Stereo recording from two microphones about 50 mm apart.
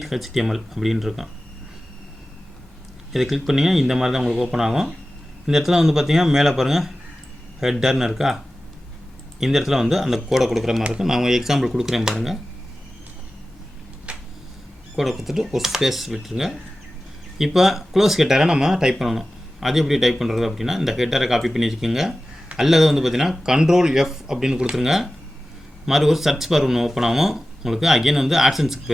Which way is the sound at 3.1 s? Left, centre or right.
Centre.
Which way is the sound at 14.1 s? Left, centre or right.
Right.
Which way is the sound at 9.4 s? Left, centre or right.
Centre.